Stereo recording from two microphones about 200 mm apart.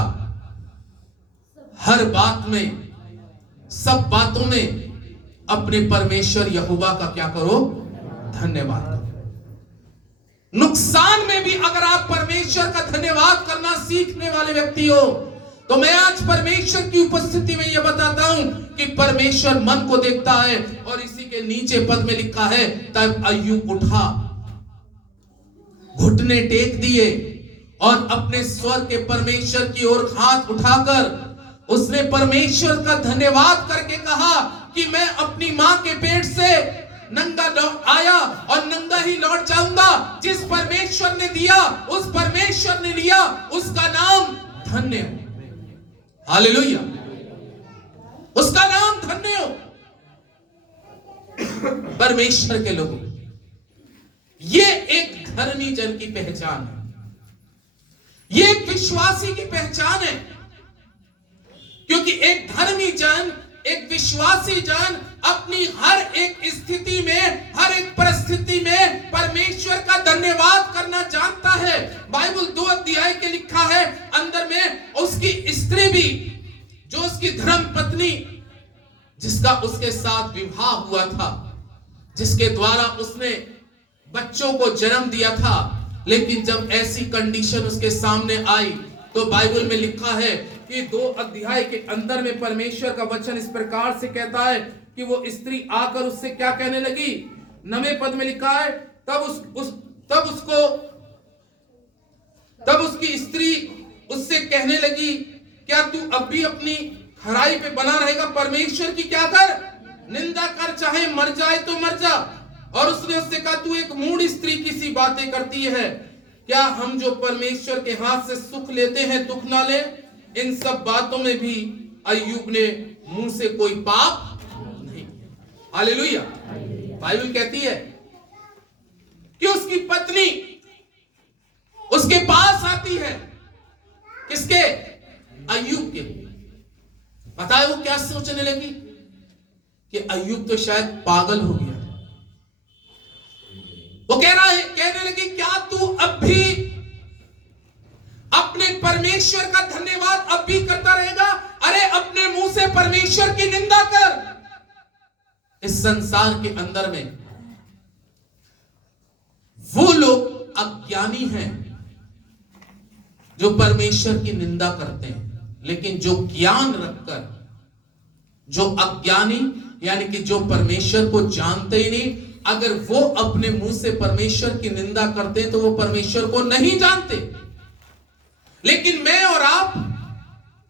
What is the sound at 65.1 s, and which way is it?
Speech, 35° left (ahead or behind).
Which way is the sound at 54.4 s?
35° left (ahead or behind).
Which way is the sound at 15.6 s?
35° left (ahead or behind).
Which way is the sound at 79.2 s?
35° left (ahead or behind).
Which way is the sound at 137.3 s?
35° left (ahead or behind).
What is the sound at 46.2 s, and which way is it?
A man's voice, 35° left (ahead or behind).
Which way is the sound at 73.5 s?
35° left (ahead or behind).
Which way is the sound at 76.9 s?
35° left (ahead or behind).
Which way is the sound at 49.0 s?
30° left (ahead or behind).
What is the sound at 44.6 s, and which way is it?
Music, 35° left (ahead or behind).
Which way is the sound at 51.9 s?
35° left (ahead or behind).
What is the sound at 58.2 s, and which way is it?
Speech, 35° left (ahead or behind).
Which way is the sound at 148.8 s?
35° left (ahead or behind).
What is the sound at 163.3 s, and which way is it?
A man's voice, 35° left (ahead or behind).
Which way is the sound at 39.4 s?
35° left (ahead or behind).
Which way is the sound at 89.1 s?
35° left (ahead or behind).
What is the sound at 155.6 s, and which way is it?
Speech, 35° left (ahead or behind).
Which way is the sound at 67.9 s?
35° left (ahead or behind).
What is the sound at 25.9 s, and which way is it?
Speech, 35° left (ahead or behind).